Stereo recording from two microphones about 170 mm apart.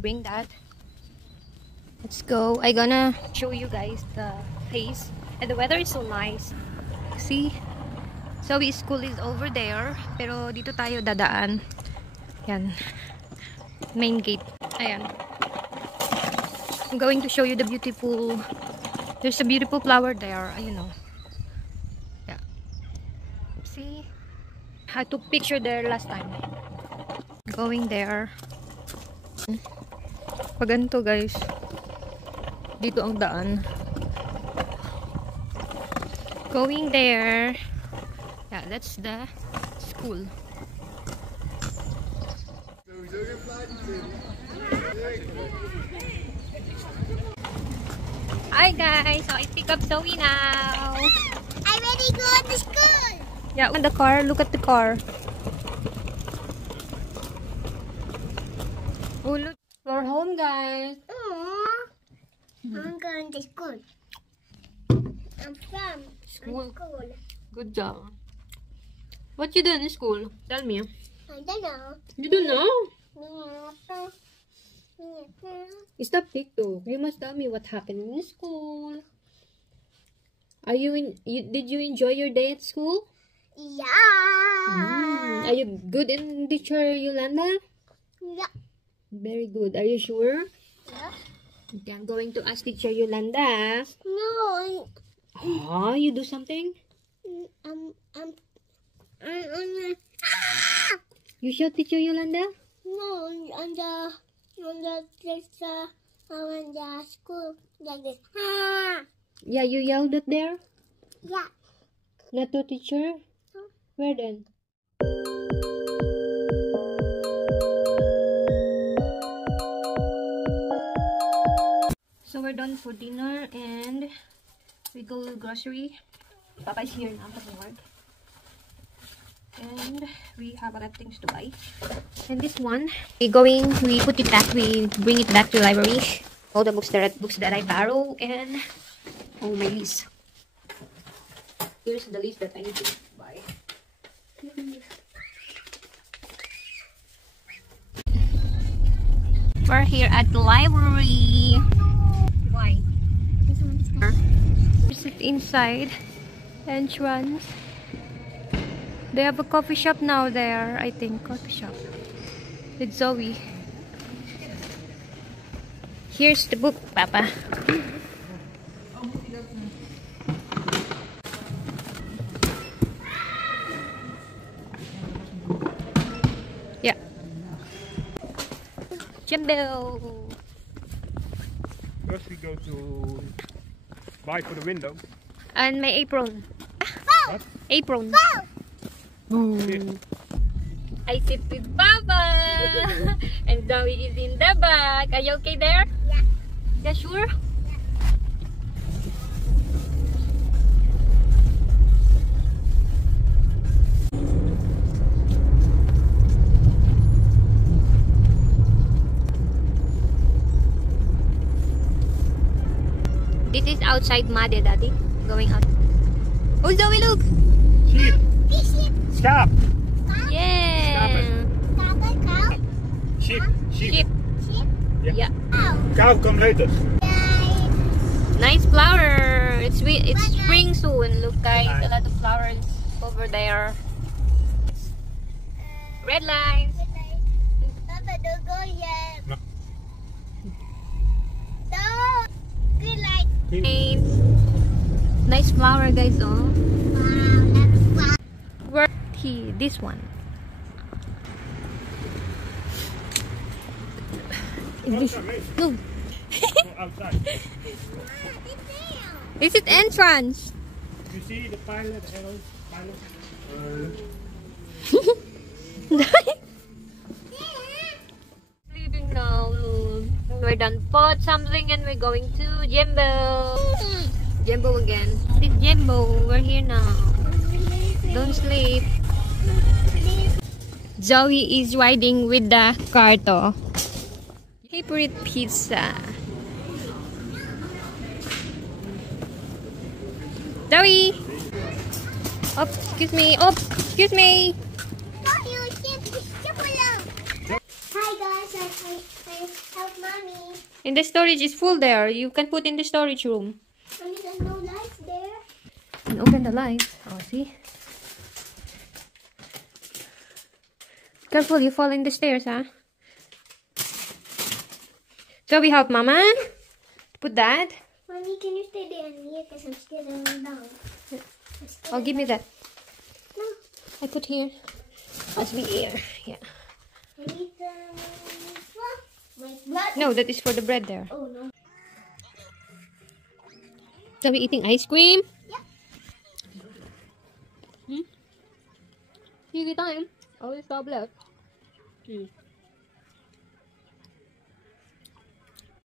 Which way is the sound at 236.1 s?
5° right (ahead or behind).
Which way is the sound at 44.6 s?
65° right (ahead or behind).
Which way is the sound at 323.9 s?
30° left (ahead or behind).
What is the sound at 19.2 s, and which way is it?
Speech, 10° left (ahead or behind).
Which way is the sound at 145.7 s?
5° right (ahead or behind).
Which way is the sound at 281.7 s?
25° left (ahead or behind).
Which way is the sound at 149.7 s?
Centre (ahead or behind).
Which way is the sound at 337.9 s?
35° left (ahead or behind).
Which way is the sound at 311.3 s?
15° left (ahead or behind).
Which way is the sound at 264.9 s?
25° left (ahead or behind).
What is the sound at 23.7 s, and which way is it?
A child's voice, 15° left (ahead or behind).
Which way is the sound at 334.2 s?
45° left (ahead or behind).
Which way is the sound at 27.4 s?
Centre (ahead or behind).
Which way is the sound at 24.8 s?
Centre (ahead or behind).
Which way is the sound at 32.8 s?
20° left (ahead or behind).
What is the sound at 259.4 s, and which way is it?
Speech, 25° left (ahead or behind).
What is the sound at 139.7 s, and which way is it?
Speech, 15° left (ahead or behind).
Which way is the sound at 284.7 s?
15° left (ahead or behind).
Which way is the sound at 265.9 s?
15° left (ahead or behind).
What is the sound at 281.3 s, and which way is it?
A woman's voice, 45° left (ahead or behind).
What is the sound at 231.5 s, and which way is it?
Vehicle, 30° right (ahead or behind).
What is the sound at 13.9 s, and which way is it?
Speech, 5° left (ahead or behind).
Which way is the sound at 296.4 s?
50° left (ahead or behind).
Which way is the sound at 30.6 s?
15° left (ahead or behind).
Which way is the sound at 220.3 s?
5° left (ahead or behind).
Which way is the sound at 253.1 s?
70° left (ahead or behind).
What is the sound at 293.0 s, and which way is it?
Speech, 20° left (ahead or behind).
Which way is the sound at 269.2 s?
20° right (ahead or behind).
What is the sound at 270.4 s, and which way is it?
Speech, 10° right (ahead or behind).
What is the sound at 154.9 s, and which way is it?
A woman's voice, 10° right (ahead or behind).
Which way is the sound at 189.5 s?
85° right.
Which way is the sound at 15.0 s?
15° left (ahead or behind).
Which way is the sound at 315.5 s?
10° left (ahead or behind).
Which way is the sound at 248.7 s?
20° left (ahead or behind).